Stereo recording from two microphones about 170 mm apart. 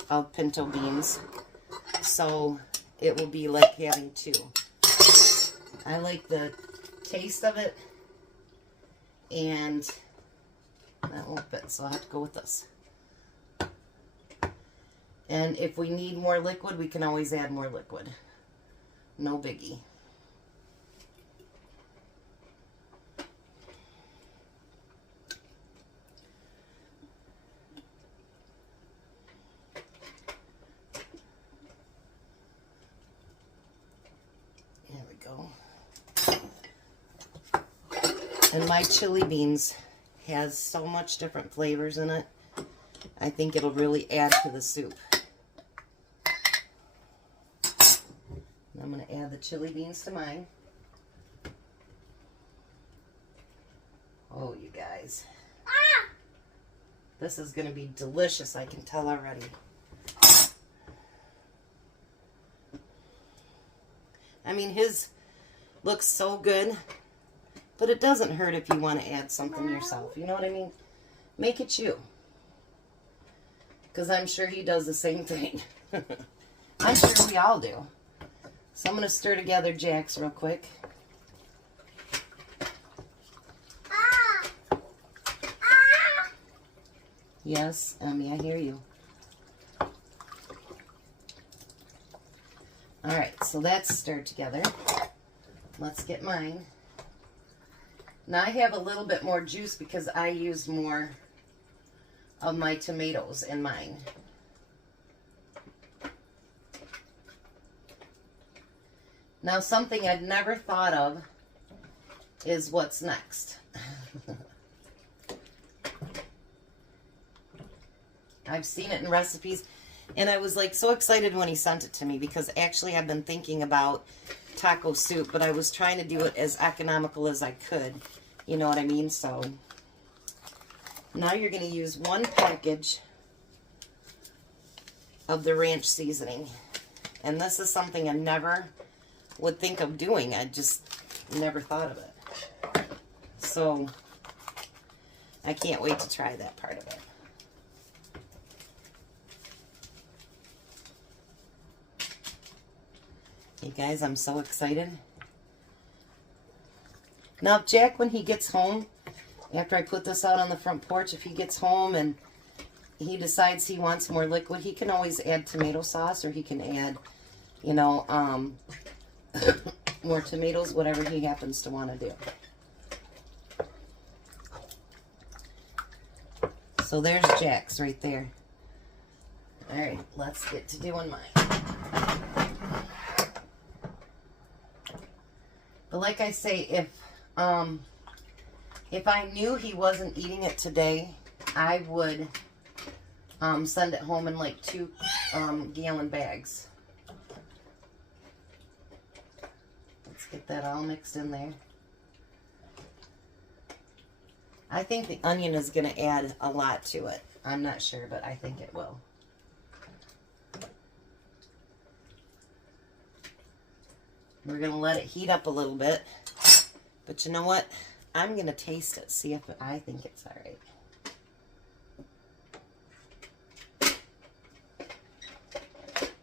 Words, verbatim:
of pinto beans. So it will be like having two. I like the taste of it, and that won't fit, so I'll have to go with this. And if we need more liquid, we can always add more liquid. No biggie. There we go. And my chili beans has so much different flavors in it. I think it'll really add to the soup. I'm going to add the chili beans to mine. Oh, you guys. Ah! This is going to be delicious, I can tell already. I mean, his looks so good, but it doesn't hurt if you want to add something yourself. You know what I mean? Make it you. Because I'm sure he does the same thing. I'm sure we all do. So I'm going to stir together Jack's real quick. Ah. Ah. Yes, Emmy, I hear you. Alright, so that's stirred together. Let's get mine. Now I have a little bit more juice because I used more of my tomatoes in mine. Now something I'd never thought of is what's next. I've seen it in recipes, and I was like so excited when he sent it to me because actually I've been thinking about taco soup, but I was trying to do it as economical as I could. You know what I mean? So now you're going to use one package of the ranch seasoning. And this is something I never would think of doing. I just never thought of it. So I can't wait to try that part of it. You guys, I'm so excited. Now, if Jack, when he gets home, after I put this out on the front porch, if he gets home and he decides he wants more liquid, he can always add tomato sauce, or he can add, you know, um, more tomatoes, whatever he happens to want to do. So there's Jack's right there. All right, let's get to doing mine. But like I say, if um, if I knew he wasn't eating it today, I would um, send it home in like two um, gallon bags. Let's get that all mixed in there. I think the onion is going to add a lot to it. I'm not sure, but I think it will. We're going to let it heat up a little bit. But you know what? I'm going to taste it, see if I think it's all right.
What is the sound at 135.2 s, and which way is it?
Speech, 35° left (ahead or behind).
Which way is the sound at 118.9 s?
30° left (ahead or behind).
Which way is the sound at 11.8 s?
40° left (ahead or behind).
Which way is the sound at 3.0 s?
40° left (ahead or behind).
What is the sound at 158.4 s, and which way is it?
Speech, 30° left (ahead or behind).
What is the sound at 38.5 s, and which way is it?
Speech, 40° left (ahead or behind).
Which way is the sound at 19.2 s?
35° left (ahead or behind).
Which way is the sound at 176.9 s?
30° left (ahead or behind).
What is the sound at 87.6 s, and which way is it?
Speech, 25° left (ahead or behind).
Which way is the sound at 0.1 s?
35° left (ahead or behind).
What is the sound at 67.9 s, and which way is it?
Speech, 40° left (ahead or behind).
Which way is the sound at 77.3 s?
30° left (ahead or behind).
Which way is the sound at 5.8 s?
35° left (ahead or behind).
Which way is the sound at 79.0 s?
30° left (ahead or behind).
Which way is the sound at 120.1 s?
45° left (ahead or behind).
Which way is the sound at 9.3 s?
35° left (ahead or behind).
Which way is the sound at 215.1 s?
30° left (ahead or behind).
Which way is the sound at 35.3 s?
40° left (ahead or behind).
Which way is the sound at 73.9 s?
30° left (ahead or behind).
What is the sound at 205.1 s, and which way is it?
Speech, 30° left (ahead or behind).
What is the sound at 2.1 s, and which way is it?
Speech, 40° left (ahead or behind).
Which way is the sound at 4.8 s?
20° right (ahead or behind).